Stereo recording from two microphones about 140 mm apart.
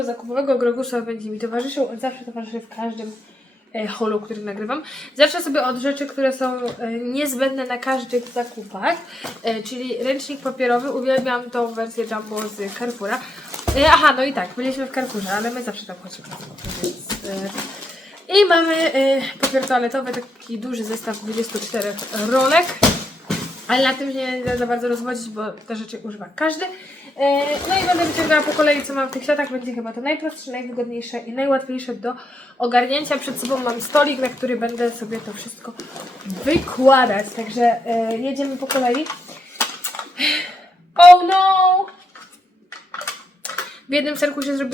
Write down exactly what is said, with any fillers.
zakupowego Grogusa będzie mi towarzyszył, on zawsze towarzyszy w każdym e, holu, który nagrywam. Zacznę sobie od rzeczy, które są e, niezbędne na każdych zakupach, e, czyli ręcznik papierowy. Uwielbiam tą wersję Jumbo z Carrefoura. E, aha, no i tak, byliśmy w Carrefourze, ale my zawsze tam chodzimy. Więc, e, I mamy e, papier toaletowy, taki duży zestaw dwudziestu czterech rolek. Ale na tym się nie za bardzo rozwodzić, bo te rzeczy używa każdy. No i będę wyciągała po kolei, co mam w tych siatach. Będzie chyba to najprostsze, najwygodniejsze i najłatwiejsze do ogarnięcia. Przed sobą mam stolik, na który będę sobie to wszystko wykładać. Także jedziemy po kolei. Oh no! W jednym serku się zrobiło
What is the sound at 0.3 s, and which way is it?
A woman's voice, centre (ahead or behind).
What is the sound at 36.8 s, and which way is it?
A woman's voice, 15° left (ahead or behind).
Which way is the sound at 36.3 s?
25° left (ahead or behind).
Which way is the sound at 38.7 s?
25° left (ahead or behind).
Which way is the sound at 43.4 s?
5° left (ahead or behind).